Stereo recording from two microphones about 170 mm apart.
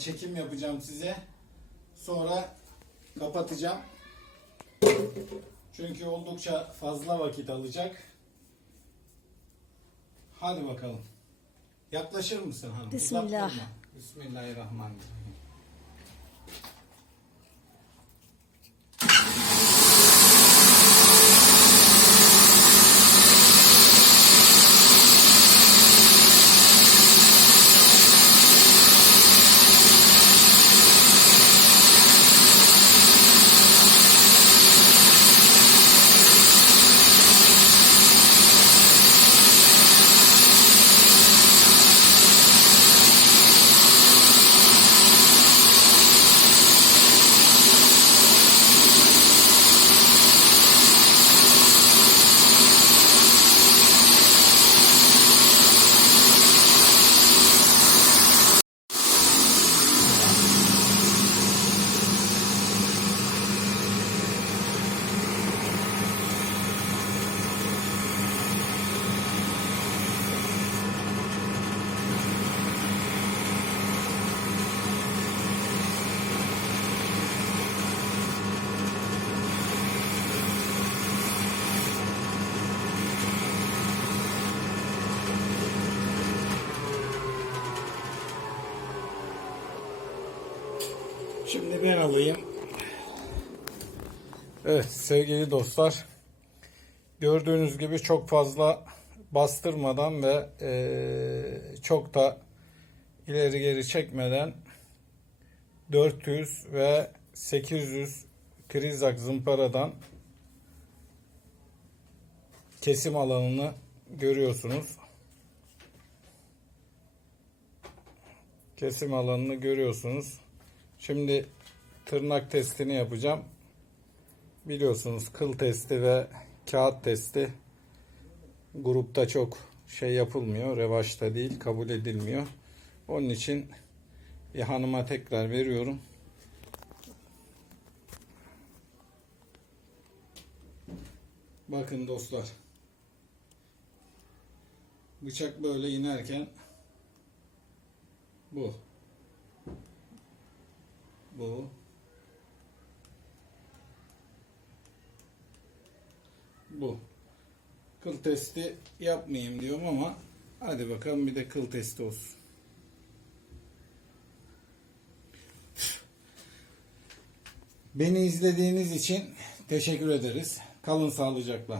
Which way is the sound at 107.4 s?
15° right (ahead or behind).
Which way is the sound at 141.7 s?
35° right (ahead or behind).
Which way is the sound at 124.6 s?
15° right (ahead or behind).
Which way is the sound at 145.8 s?
75° right (ahead or behind).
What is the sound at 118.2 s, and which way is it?
Speech, 15° right (ahead or behind).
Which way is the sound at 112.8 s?
20° right (ahead or behind).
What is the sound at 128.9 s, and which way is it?
Speech, 20° right (ahead or behind).